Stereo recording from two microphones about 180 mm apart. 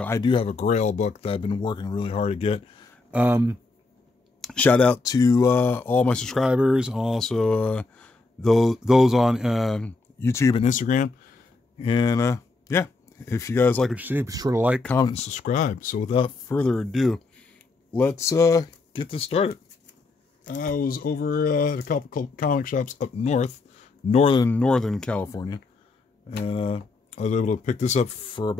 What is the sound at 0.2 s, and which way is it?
Speech, 30° left (ahead or behind).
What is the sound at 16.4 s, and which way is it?
Speech, 10° left (ahead or behind).